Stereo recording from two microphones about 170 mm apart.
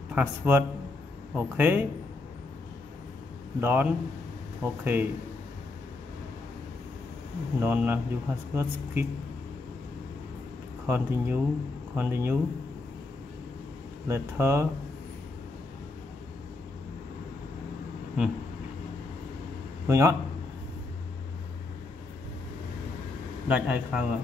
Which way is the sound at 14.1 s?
15° right (ahead or behind).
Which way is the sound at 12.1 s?
15° right (ahead or behind).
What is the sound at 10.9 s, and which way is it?
Speech, 15° right (ahead or behind).